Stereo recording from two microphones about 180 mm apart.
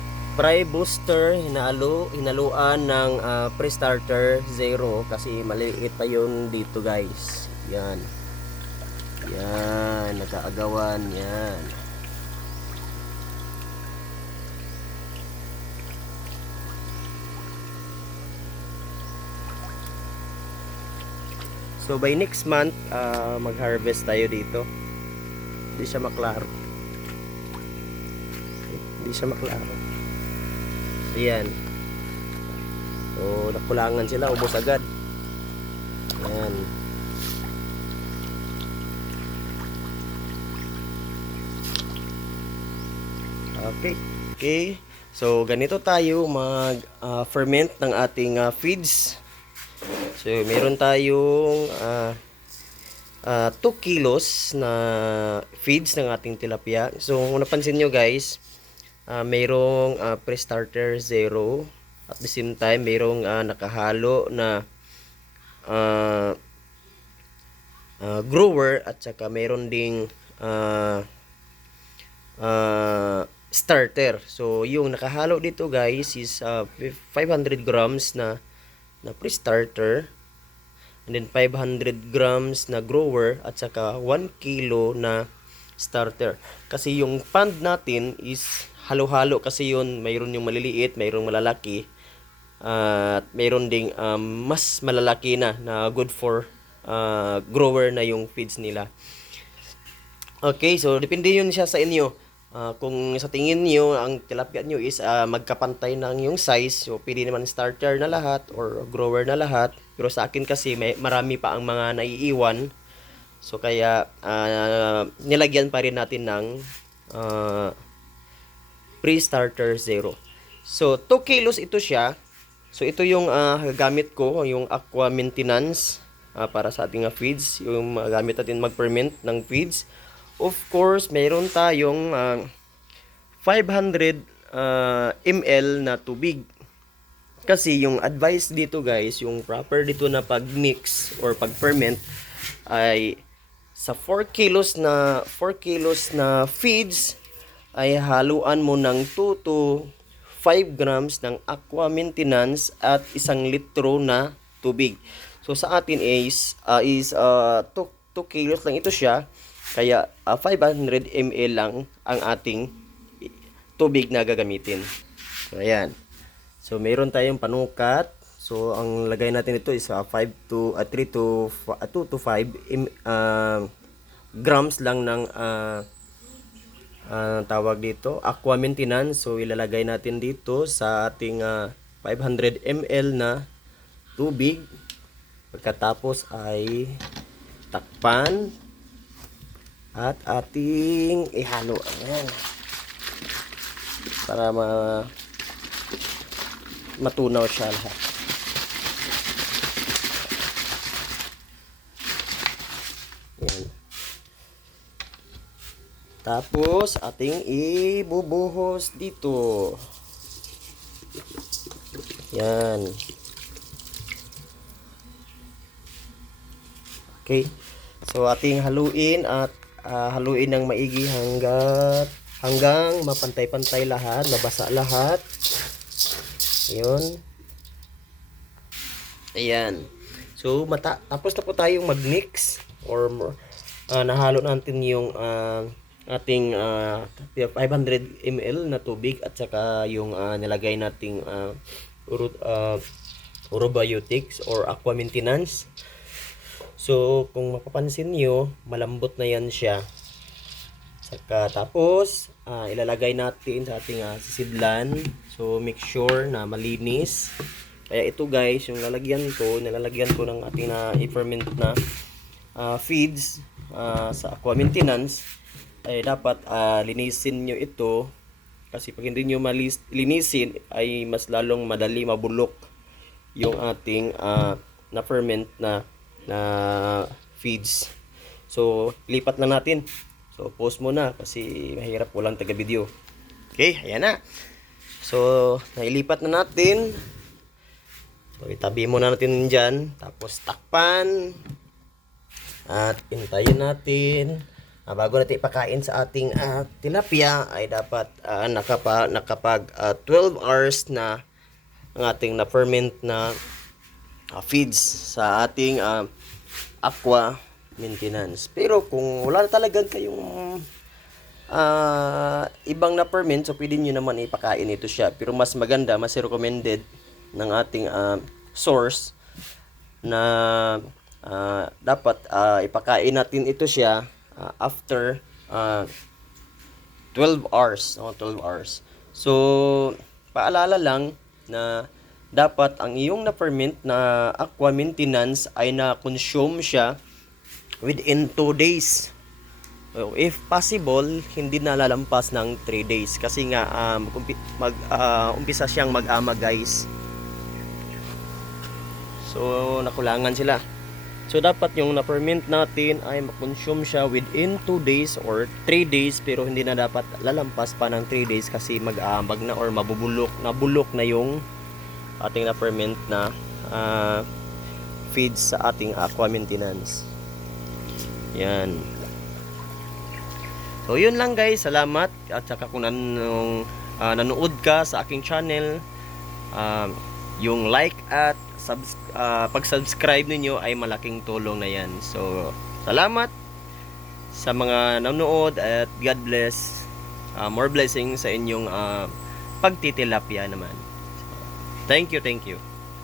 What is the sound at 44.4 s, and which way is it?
Speech, 5° right (ahead or behind).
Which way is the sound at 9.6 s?
15° left (ahead or behind).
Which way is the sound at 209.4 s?
15° right (ahead or behind).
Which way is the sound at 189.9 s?
10° left (ahead or behind).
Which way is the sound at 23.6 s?
10° right (ahead or behind).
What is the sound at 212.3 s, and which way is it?
Speech, centre (ahead or behind).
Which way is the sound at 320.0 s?
5° right (ahead or behind).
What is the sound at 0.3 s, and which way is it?
Speech, 15° left (ahead or behind).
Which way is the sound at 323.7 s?
20° right (ahead or behind).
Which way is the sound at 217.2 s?
10° left (ahead or behind).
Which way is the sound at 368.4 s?
5° right (ahead or behind).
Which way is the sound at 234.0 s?
10° left (ahead or behind).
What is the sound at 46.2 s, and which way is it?
Speech, 10° right (ahead or behind).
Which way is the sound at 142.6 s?
5° right (ahead or behind).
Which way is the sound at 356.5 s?
15° left (ahead or behind).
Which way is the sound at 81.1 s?
5° right (ahead or behind).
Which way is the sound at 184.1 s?
20° left (ahead or behind).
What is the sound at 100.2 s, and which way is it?
Speech, 5° right (ahead or behind).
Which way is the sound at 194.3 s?
5° left (ahead or behind).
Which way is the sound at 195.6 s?
25° left (ahead or behind).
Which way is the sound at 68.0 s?
5° right (ahead or behind).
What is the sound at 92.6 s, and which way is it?
Speech, 5° right (ahead or behind).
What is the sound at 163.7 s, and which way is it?
Speech, 5° right (ahead or behind).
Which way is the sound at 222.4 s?
20° left (ahead or behind).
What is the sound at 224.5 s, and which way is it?
Rub, 20° left (ahead or behind).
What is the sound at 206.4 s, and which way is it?
Speech, centre (ahead or behind).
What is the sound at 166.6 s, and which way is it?
Speech, 10° left (ahead or behind).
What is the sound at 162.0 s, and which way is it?
Speech, 5° right (ahead or behind).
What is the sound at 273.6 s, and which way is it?
Speech, 20° left (ahead or behind).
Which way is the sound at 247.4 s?
Centre (ahead or behind).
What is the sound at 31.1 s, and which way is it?
Speech, 5° left (ahead or behind).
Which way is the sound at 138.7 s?
25° right (ahead or behind).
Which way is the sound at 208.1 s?
20° left (ahead or behind).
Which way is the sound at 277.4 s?
20° left (ahead or behind).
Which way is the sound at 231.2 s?
10° left (ahead or behind).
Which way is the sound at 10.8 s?
20° left (ahead or behind).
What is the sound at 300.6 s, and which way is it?
Speech, centre (ahead or behind).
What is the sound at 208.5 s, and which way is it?
Rub, 10° left (ahead or behind).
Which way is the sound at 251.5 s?
10° left (ahead or behind).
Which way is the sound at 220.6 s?
15° left (ahead or behind).